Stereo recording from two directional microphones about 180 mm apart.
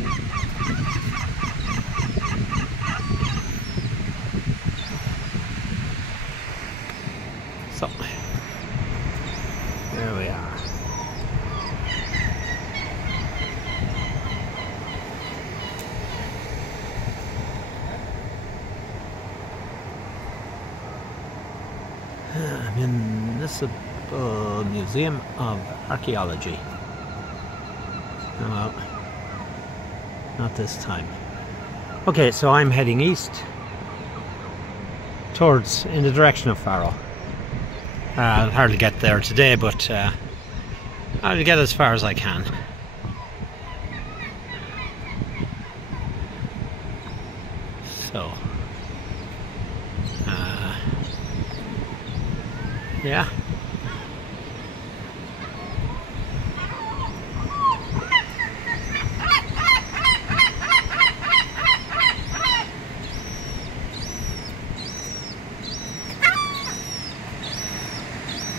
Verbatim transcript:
So, there we are. Municipal Museum of Archaeology. Well, not this time. Okay, so I'm heading east towards, in the direction of Faro. Uh, I'll hardly get there today, but uh, I'll get as far as I can. So, uh, yeah.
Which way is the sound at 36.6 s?
25° left (ahead or behind).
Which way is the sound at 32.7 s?
5° right (ahead or behind).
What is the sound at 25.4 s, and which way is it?
Speech, centre (ahead or behind).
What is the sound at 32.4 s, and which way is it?
Speech, 10° left (ahead or behind).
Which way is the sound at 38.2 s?
5° left (ahead or behind).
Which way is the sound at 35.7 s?
35° left (ahead or behind).